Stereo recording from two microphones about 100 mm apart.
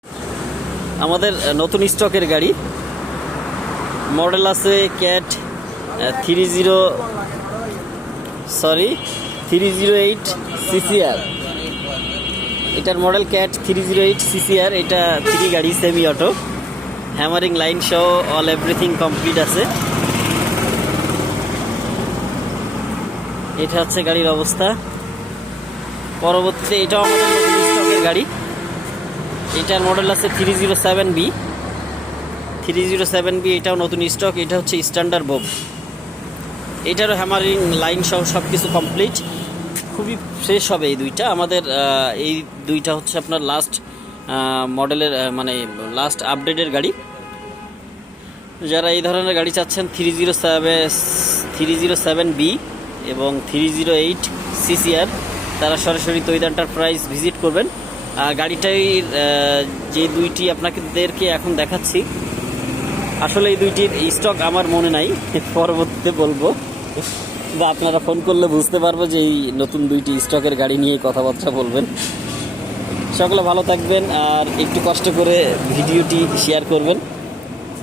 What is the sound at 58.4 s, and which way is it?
Speech, 10° right (ahead or behind).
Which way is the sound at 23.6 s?
20° right (ahead or behind).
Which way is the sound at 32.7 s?
5° right (ahead or behind).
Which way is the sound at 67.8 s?
75° right (ahead or behind).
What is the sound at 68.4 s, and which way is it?
Speech, 50° right (ahead or behind).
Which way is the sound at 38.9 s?
Centre (ahead or behind).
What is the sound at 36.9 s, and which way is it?
Speech, centre (ahead or behind).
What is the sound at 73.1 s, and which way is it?
Speech, 50° right (ahead or behind).